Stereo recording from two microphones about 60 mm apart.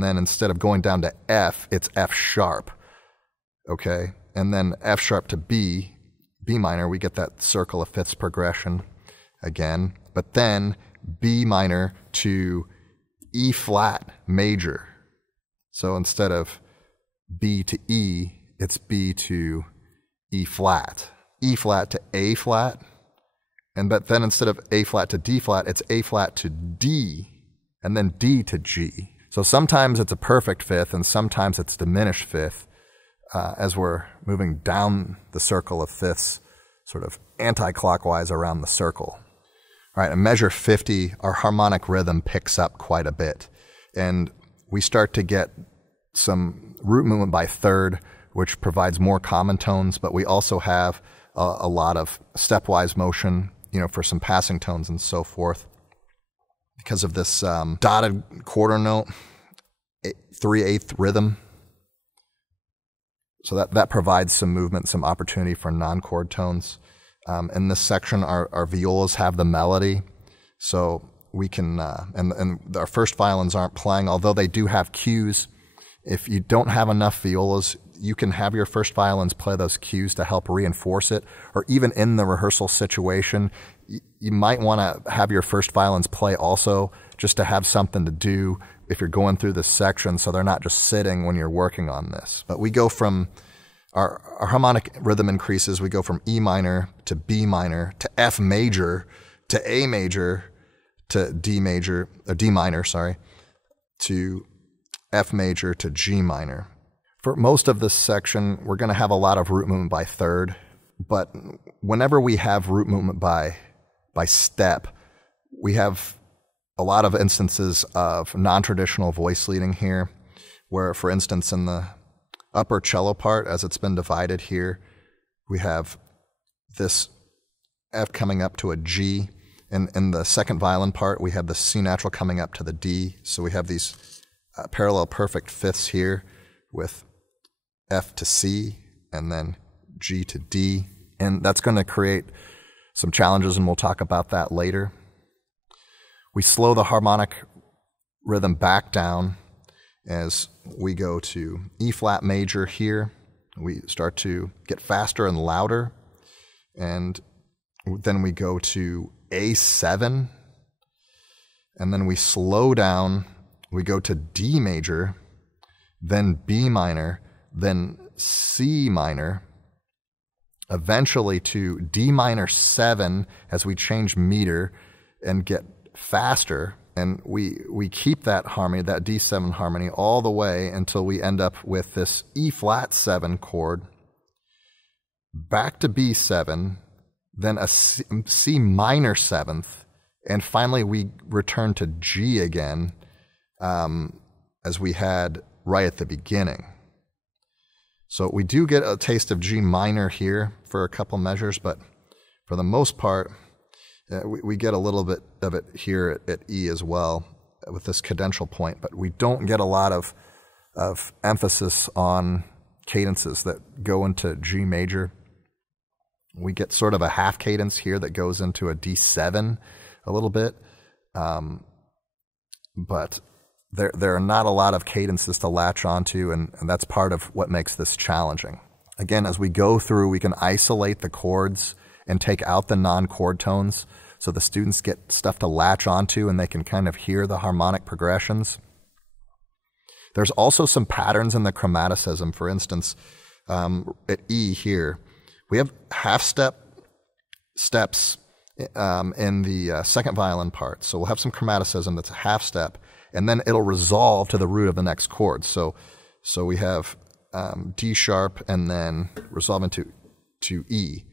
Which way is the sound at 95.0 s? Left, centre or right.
Centre.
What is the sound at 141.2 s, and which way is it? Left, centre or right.
Speech, right.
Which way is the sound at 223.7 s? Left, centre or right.
Right.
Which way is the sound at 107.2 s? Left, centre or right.
Right.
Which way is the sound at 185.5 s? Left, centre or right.
Right.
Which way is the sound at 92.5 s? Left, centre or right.
Centre.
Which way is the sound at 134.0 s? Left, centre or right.
Centre.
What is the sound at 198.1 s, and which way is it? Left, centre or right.
Speech, centre.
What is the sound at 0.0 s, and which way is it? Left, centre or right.
Speech, right.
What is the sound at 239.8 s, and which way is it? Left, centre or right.
Speech, right.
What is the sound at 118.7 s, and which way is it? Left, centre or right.
Speech, right.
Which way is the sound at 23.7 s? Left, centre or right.
Right.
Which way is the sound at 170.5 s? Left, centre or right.
Right.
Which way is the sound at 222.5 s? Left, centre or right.
Right.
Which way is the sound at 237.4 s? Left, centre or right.
Right.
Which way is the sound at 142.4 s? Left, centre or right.
Right.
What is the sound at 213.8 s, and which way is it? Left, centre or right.
Speech, right.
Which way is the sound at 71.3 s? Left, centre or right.
Centre.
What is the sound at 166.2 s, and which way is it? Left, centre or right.
Speech, right.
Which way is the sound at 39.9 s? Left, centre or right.
Centre.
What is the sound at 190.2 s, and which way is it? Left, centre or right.
Speech, right.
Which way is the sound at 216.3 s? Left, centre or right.
Right.